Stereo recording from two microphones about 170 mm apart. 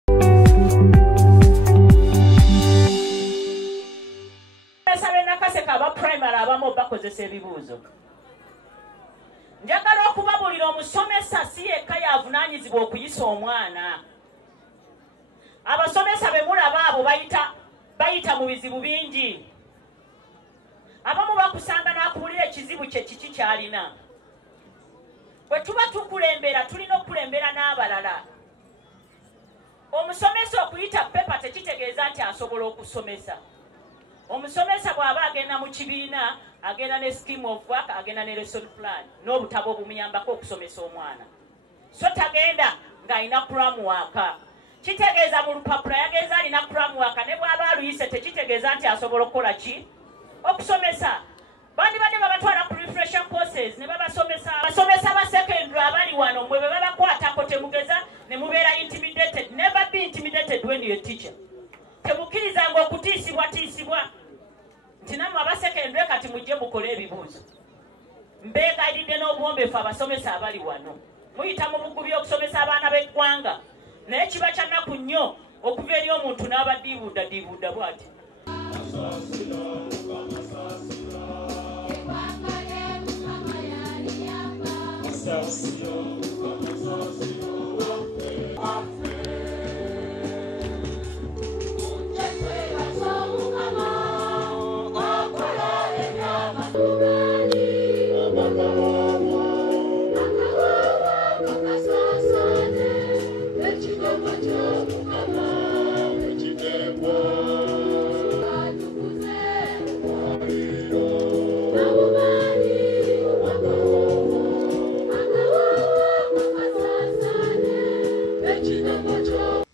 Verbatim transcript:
Primary abamu bakozesa ebibuuzo. Njagala okubabulira omusomesa si yekka y'avunaanyizibwa okuyisa omwana. Abasomesa be mulaba abo bayita bayita mu bizibu bingi. Abamu bakusanga n'akubulira ekizibu kye kiki ky'alina. Bwe tuba tukulembera tulina okulembera n'abalala. Omusomesa okuyita pepa tekitegeeza nti asobola okusomesa. Omusomesa bw'aba agenda mu kibiina agenda ne scheme of work agenda ne lesson plan n'obutabo bumuyambako okusomesa omwana. So tagenda ng'alina kuramu waka. Kitegeeza mu lupapula yagenza alina kuramu waka ne bw'aba aluyise tekitegeeza nti asobola okukola ki? Okusomesa. Bandi bade babatwala ku refresher courses ne babasomesa. Abasomesa ba secondary abali wano mwe babakwatako temugeza ne mubeera intimidated. Never be intimidated when you're a teacher. Temukirizanga okutiisibwa tiisibwa. Tinamu abasekendwe kati mujje mukole ebibuuzo. Mbeegayiride n'obuwombeefu abasomesa abali wano. Muyita mu bugubi okusomesa abaana b'eggwanga. Naye kiba kya nnaku nnyo okuva eri omuntu n'abadiibuuda diibuuda bw'ati.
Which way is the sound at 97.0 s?
25° right (ahead or behind).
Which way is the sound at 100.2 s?
30° right (ahead or behind).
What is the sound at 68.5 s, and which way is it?
A man's voice, 20° right (ahead or behind).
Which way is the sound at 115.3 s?
25° right (ahead or behind).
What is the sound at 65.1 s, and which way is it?
A man's voice, 20° right (ahead or behind).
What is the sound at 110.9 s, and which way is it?
Music, 25° right (ahead or behind).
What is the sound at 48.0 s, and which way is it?
A man's voice, 20° right (ahead or behind).